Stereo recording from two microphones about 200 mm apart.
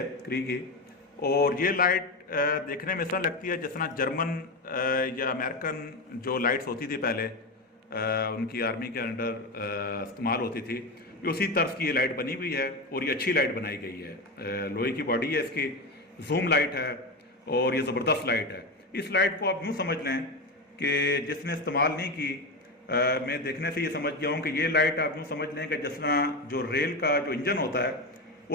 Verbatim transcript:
की। और ये लाइट देखने में ऐसा लगती है जिस तरह जर्मन या अमेरिकन जो लाइट्स होती थी पहले उनकी आर्मी के अंडर इस्तेमाल होती थी, उसी तर्ज की ये लाइट बनी हुई है और ये अच्छी लाइट बनाई गई है। लोहे की बॉडी है इसकी, जूम लाइट है और ये ज़बरदस्त लाइट है। इस लाइट को आप यूँ समझ लें कि जिसने इस्तेमाल नहीं की, आ, मैं देखने से ये समझ गया हूँ कि ये लाइट आप यूँ समझ लें कि जिस तरह जो रेल का जो इंजन होता है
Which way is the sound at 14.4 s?
50° left (ahead or behind).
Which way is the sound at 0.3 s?
55° left (ahead or behind).